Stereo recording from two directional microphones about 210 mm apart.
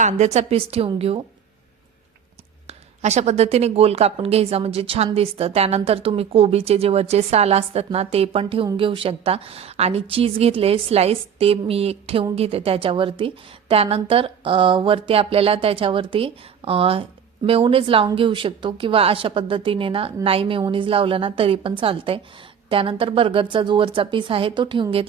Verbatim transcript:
कांद्याचा पीस ठेवून घेऊ. अशा पद्धतीने गोल कापून घ्यायचा म्हणजे छान दिसतं. त्यानंतर तुम्ही कोबीचे जे वरचे साल असतात ना ते पण ठेवून घेऊ शकता. आणि चीज घेतले स्लाइस ते मी ठेवून घेते त्याच्यावरती. त्यानंतर वरती आपल्याला त्याच्यावरती मेयोनीज लावून घेऊ शकतो किंवा अशा पद्धतीने ना नाही मेयोनीज लावलं ना तरी पण चालतंय. त्यानंतर बर्गरचा जो वरचा पीस आहे तो ठेवून घेतला.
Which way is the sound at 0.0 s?
35° right (ahead or behind).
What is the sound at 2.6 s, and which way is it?
A woman's voice, 35° right (ahead or behind).